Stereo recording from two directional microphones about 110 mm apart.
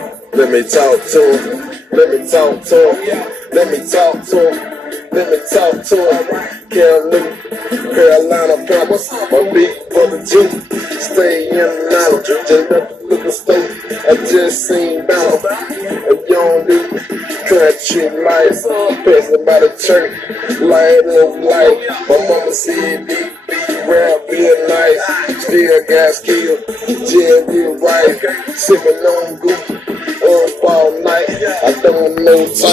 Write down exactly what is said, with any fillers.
Let me talk to him. Let me talk to him. Let me talk to him. Let me talk to him. Carolina, Carolina Panthers, my big brother G. Stay in and out, just up look at state. I just seen battle, a young dude, country life, passing by the church, light of life. My mama said, B B rap real nice, still got skills, jail real right, sipping on goop, up all night. I don't know.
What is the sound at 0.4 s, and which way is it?
Music, 15° right (ahead or behind).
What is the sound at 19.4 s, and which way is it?
Music, 20° right (ahead or behind).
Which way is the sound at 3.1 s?
5° right (ahead or behind).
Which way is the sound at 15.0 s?
20° right (ahead or behind).